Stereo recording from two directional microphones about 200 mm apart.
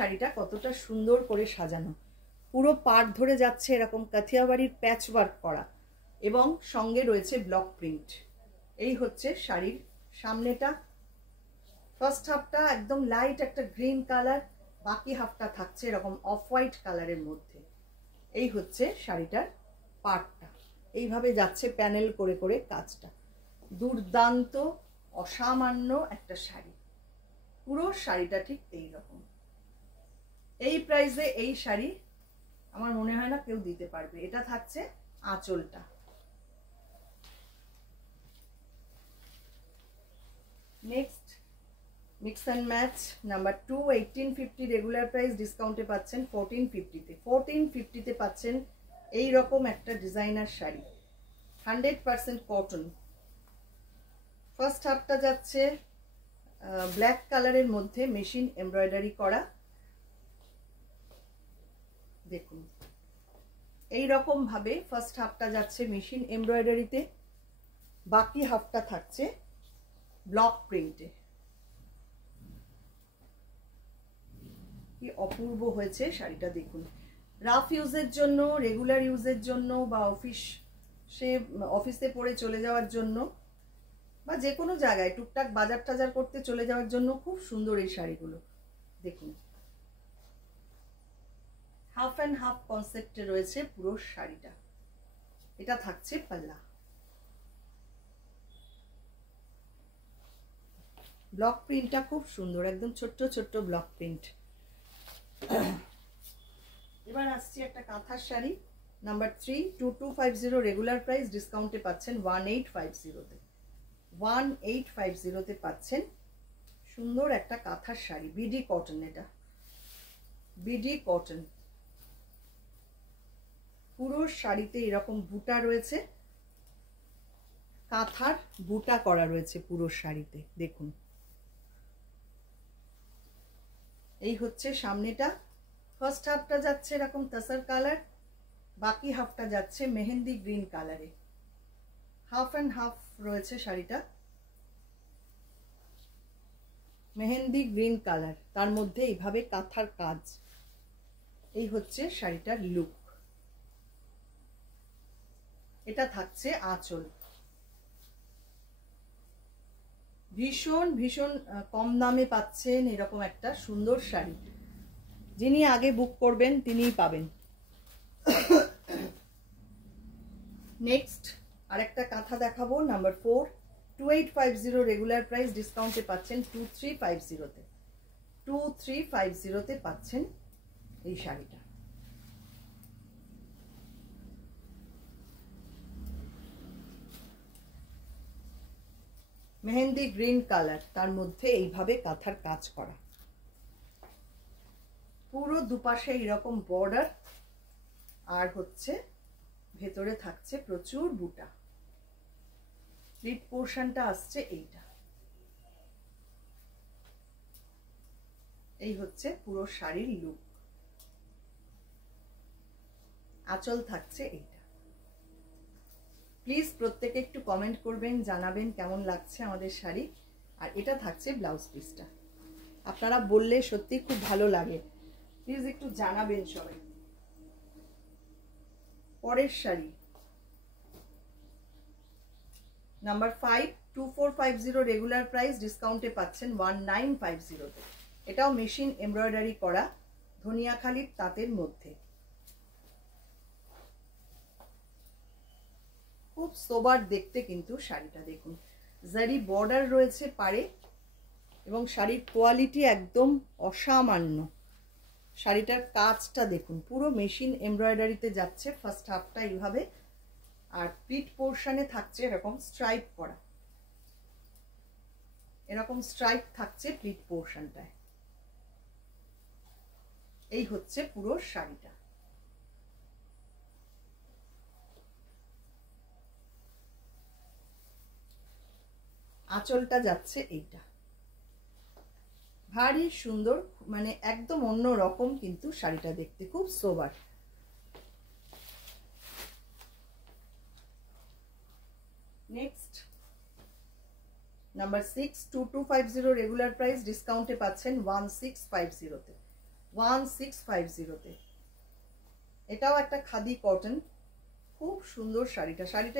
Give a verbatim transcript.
শাড়িটা কতটা সুন্দর করে সাজানো, পুরো পাড় ধরে যাচ্ছে এরকম কাথিয়াবাড়ির প্যাচ ওয়ার্ক করা এবং সঙ্গে রয়েছে ব্লক প্রিন্ট। এই হচ্ছে শাড়ির সামনেটা। ফার্স্ট হাফটা একদম লাইট একটা গ্রিন কালার, বাকি হাফটা থাকছে এরকম অফ হোয়াইট কালারের মধ্যে। এই হচ্ছে শাড়িটার পাড়টা, এইভাবে যাচ্ছে প্যানেল করে করে কাজটা। দুর্দান্ত অসামান্য একটা শাড়ি, পুরো শাড়িটা ঠিক এইরকম। এই প্রাইসে এই শাড়ি আমার মনে হয় না কেউ দিতে পারবে। এটা থাকছে আঁচলটা। Next mix and match number two, eighteen fifty regular price, ডিসকাউন্টে পাচ্ছেন ফোরটিন ফিফটিতে। ফোরটিন ফিফটিতে পাচ্ছেন এইরকম একটা designer sari, hundred percent cotton. First হাফটা যাচ্ছে ব্ল্যাক কালারের মধ্যে মেশিন এমব্রয়ডারি করা। দেখুন এইরকম ভাবে ফার্স্ট হাফটা যাচ্ছে মেশিন এমব্রয়ডারিতে, বাকি হাফটা থাকছে ব্লক প্রিন্টে। কি অপূর্ব হয়েছে শাড়িটা দেখুন। রাফ ইউজের জন্য, রেগুলার ইউজের জন্য বা অফিস সে অফিসে পরে চলে যাওয়ার জন্য বা যে কোনো জায়গায় টুকটাক বাজার টাজার করতে চলে যাওয়ার জন্য খুব সুন্দর এই শাড়িগুলো। দেখুন হাফ অ্যান্ড হাফ কনসেপ্টে রয়েছে পুরো শাড়িটা। এটা থাকছে পাল্লা। ব্লক প্রিন্টটা খুব সুন্দর, একদম ছোট্ট ছোট্ট ব্লক প্রিন্ট। এবার আসছি একটা কাঁথার sari number three, two two five zero regular price, ডিসকাউন্টে পাচ্ছেন ওয়ান এইট ফাইভ জিরোতে। ওয়ান এইট ফাইভ জিরোতে পাচ্ছেন সুন্দর একটা কাঁথার শাড়ি, বিডি কটন। এটা বিডি কটন, পুরো শাড়িতে এরকম বুটা রয়েছে, কাঁথার বুটা করা রয়েছে পুরো শাড়িতে। দেখুন এই হচ্ছে সামনেটা। ফার্স্ট হাফটা যাচ্ছে এরকম তাসার কালার, বাকি হাফটা যাচ্ছে মেহেন্দি গ্রিন কালারে। হাফ অ্যান্ড হাফ রয়েছে শাড়িটা, মেহেন্দি গ্রিন কালার, তার মধ্যে এইভাবে কাঁথার কাজ। এই হচ্ছে শাড়িটার লুক। এটা থাকছে আঁচল। ভীষণ ভীষণ কম দামে পাচ্ছেন এরকম একটা সুন্দর শাড়ি। যিনি আগে বুক করবেন তিনিই পাবেন। নেক্সট আরেকটা কাঁথা দেখাবো, number four, two eight five zero regular price, ডিসকাউন্টে পাচ্ছেন টু থ্রি ফাইভ জিরোতে টু থ্রি ফাইভ জিরোতে পাচ্ছেন এই শাড়িটা। মেহেন্দি গ্রিন কালার, তার মধ্যে এইভাবে কাঁথার কাজ করা, পুরো দুপাশে এরকম বর্ডার, আর হচ্ছে ভেতরে থাকছে প্রচুর বুটা। স্লিট পোর্শনটা আসছে এইটা। এই হচ্ছে পুরো শাড়ির লুক। আঁচল থাকছে এইটা। প্লিজ প্রত্যেকে একটু কমেন্ট করবেন, জানাবেন কেমন লাগছে আমাদের শাড়ি। আর এটা থাকছে ব্লাউজ পিসটা। আপনারা বললে সত্যি খুব ভালো লাগে, প্লিজ একটু জানাবেন সবাই। পরের sari number five, two four five zero regular price, ডিসকাউন্টে পাচ্ছেন ওয়ান নাইন ফাইভ জিরোতে। এটাও মেশিন এমব্রয়ডারি করা ধনিয়াখালির তাঁতের মধ্যে। খুব সোবার দেখতে কিন্তু শাড়িটা, দেখুন জারি বর্ডার রয়েছে পাড়ে, এবং শাড়ির কোয়ালিটি একদম অসামান্য। শাড়িটার কাজটা দেখুন, পুরো মেশিন এমব্রয়ডারিতে যাচ্ছে। ফার্স্ট হাফটা এইভাবে, আর পিঠ পোর্শনে থাকছে এরকম স্ট্রাইপ করা, এরকম স্ট্রাইপ থাকছে পিঠ পোর্শনটায়। এই হচ্ছে পুরো শাড়িটা। আঁচলটা যাচ্ছে এইটা। ভারী সুন্দর, মানে একদম অন্য রকম কিন্তু শাড়িটা দেখতে, খুব সোবার। Next number six, two two five zero regular price, ডিসকাউন্টে পাচ্ছেন ওয়ান সিক্স ফাইভ জিরোতে ওয়ান সিক্স ফাইভ জিরোতে। এটাও একটা খাদি কটন, খুব সুন্দর শাড়িটা। শাড়িটা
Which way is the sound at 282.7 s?
20° left (ahead or behind).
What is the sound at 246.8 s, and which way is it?
Speech, 20° left (ahead or behind).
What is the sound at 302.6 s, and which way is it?
A woman's voice, 15° left (ahead or behind).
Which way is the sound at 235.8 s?
15° left (ahead or behind).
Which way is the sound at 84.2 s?
15° left (ahead or behind).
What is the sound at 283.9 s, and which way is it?
Speech, 20° left (ahead or behind).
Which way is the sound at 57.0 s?
15° left (ahead or behind).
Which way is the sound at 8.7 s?
15° left (ahead or behind).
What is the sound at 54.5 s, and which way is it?
Speech, 15° left (ahead or behind).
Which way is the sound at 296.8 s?
15° left (ahead or behind).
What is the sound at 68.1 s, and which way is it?
A woman's voice, 25° left (ahead or behind).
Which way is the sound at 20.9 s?
25° left (ahead or behind).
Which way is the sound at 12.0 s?
20° left (ahead or behind).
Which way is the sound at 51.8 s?
15° left (ahead or behind).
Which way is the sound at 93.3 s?
15° left (ahead or behind).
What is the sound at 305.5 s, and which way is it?
A woman's voice, 15° left (ahead or behind).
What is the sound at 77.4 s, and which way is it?
Speech, 15° left (ahead or behind).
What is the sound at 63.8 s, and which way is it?
A woman's voice, 15° left (ahead or behind).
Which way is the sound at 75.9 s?
15° left (ahead or behind).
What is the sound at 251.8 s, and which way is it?
Speech, 30° left (ahead or behind).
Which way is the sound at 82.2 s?
15° left (ahead or behind).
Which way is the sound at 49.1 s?
15° left (ahead or behind).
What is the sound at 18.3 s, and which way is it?
Speech, 20° left (ahead or behind).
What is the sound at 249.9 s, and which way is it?
Speech, 20° left (ahead or behind).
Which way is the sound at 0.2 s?
25° left (ahead or behind).